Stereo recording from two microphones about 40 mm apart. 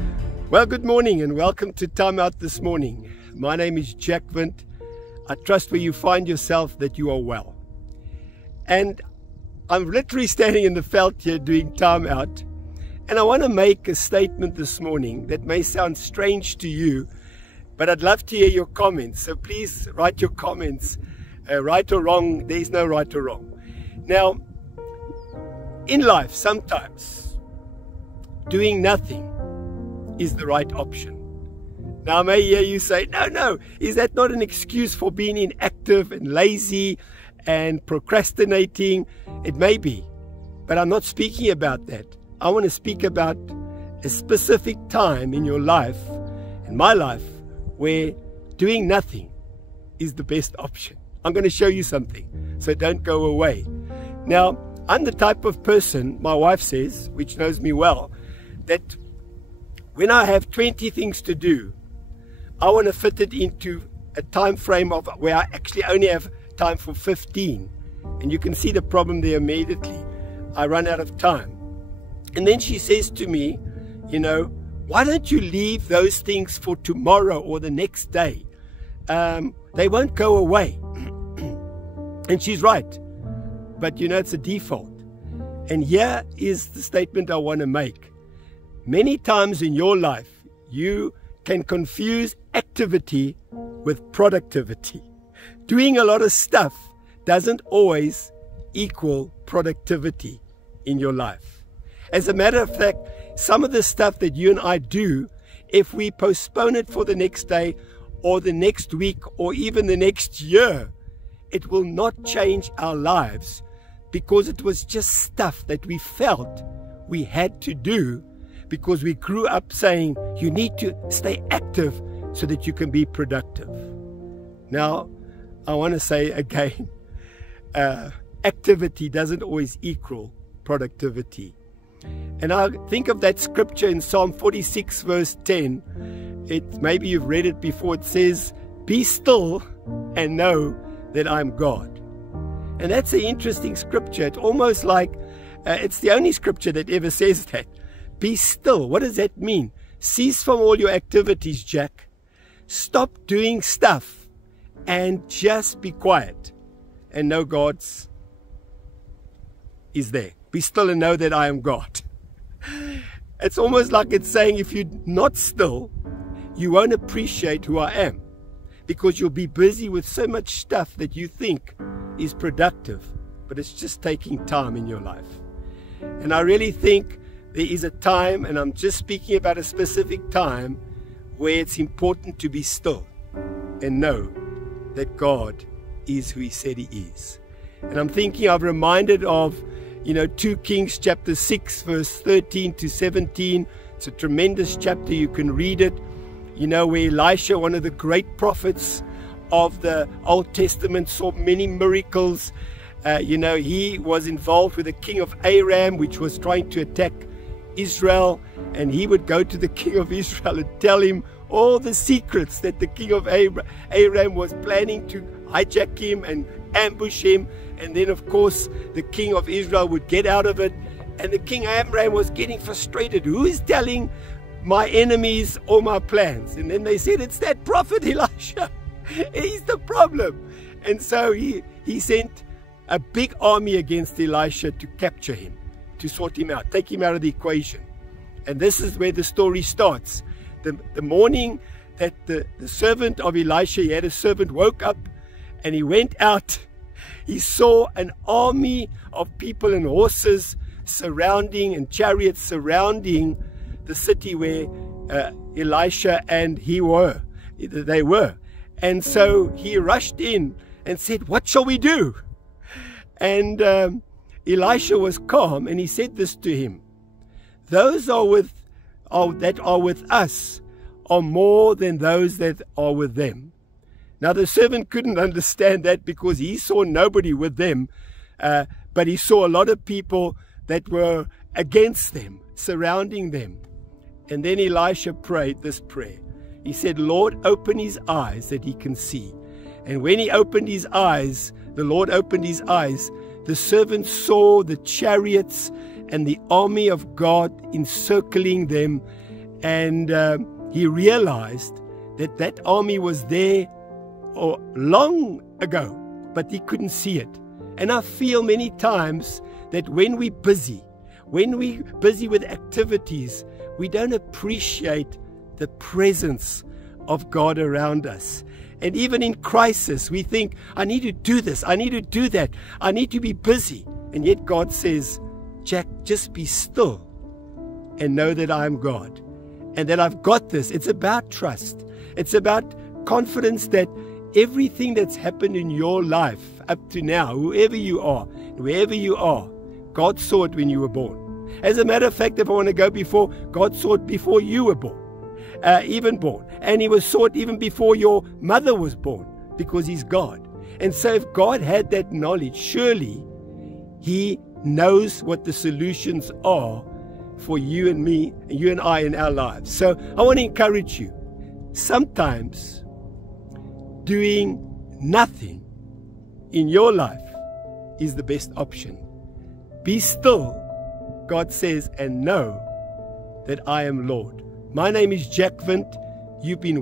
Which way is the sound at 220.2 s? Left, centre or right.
Right.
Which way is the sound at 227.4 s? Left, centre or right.
Centre.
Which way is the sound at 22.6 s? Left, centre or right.
Right.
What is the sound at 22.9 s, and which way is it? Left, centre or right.
Speech, right.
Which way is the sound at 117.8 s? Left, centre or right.
Right.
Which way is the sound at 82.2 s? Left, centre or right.
Right.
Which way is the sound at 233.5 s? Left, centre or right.
Right.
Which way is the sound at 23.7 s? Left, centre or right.
Right.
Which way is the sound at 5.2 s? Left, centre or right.
Right.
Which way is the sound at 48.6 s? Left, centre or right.
Right.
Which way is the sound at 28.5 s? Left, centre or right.
Right.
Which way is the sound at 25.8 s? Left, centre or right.
Right.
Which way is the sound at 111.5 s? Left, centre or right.
Right.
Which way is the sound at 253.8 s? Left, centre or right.
Right.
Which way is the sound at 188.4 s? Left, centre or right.
Right.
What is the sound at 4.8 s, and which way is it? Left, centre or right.
Music, right.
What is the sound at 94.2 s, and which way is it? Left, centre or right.
A man's voice, right.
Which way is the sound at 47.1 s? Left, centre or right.
Right.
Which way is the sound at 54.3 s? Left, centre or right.
Right.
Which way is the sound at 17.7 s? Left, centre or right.
Right.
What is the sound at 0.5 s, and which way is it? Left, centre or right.
A man's voice, right.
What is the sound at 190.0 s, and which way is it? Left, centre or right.
Music, right.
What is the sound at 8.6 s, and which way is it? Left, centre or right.
A man's voice, right.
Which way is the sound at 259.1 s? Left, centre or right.
Right.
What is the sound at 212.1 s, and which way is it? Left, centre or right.
A man's voice, right.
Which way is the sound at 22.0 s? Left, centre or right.
Right.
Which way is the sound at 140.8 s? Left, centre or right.
Right.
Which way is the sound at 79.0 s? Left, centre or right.
Right.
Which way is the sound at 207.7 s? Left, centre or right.
Right.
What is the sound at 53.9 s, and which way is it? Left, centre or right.
Music, right.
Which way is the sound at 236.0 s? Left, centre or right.
Right.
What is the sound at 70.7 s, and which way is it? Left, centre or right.
Speech, right.